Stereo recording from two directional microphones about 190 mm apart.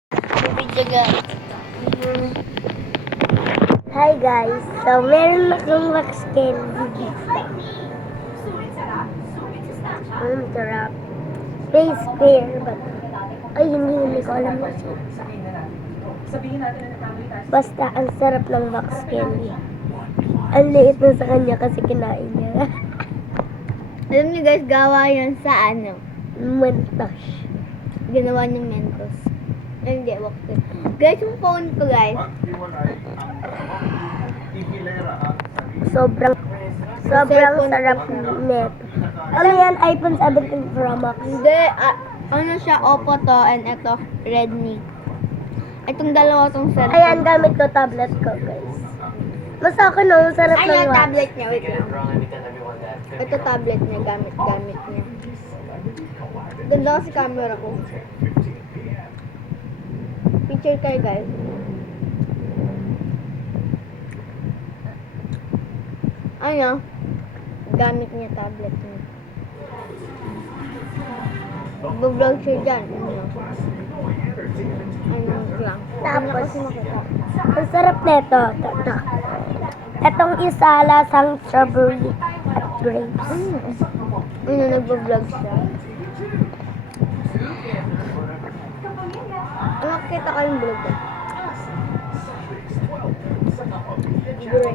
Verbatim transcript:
Video guys. Hi guys. So meron akong wax candy. Ang sarap. Face care ba? Ay hindi, hindi ko alam na siya. Basta ang sarap ng wax candy. Ang liit na sa kanya kasi kinain niya. Alam niyo guys, gawa yan sa ano? Mentos. Ginawa niya Mentos. Ay, hindi, wax candy. Guys, yung phone ko guys. Sobrang sobrang sarap net. Ano yan? iPhone seventeen Pro Max. Hindi, uh, ano siya, Oppo to, and ito, Redmi. Itong dalawa tong cellphone. Ayan, gamit ko tablet ko guys. Mas ako no, sarap ng wax. Ayan, tablet niya, wait lang. Ito tablet niya, gamit-gamit niya. Ganda kasi camera ko. Picture kayo guys. Ano? Gamit niya tablet niya. Mag-vlog siya dyan. Ano? Ano lang. Tapos, ang sarap nito. Ito. Itong isa, lasang strawberry at grapes. Ano, nag-vlog siya. Nakakita kayong vlog.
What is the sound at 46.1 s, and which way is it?
A child's voice, 55° left (ahead or behind).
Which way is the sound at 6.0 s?
30° left (ahead or behind).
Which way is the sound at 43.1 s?
30° left (ahead or behind).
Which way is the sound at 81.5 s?
5° left (ahead or behind).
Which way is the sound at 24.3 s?
40° left (ahead or behind).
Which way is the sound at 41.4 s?
35° left (ahead or behind).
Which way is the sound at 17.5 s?
20° left (ahead or behind).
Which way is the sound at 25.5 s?
50° left (ahead or behind).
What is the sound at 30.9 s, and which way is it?
A woman's voice, 35° left (ahead or behind).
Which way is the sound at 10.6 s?
10° left (ahead or behind).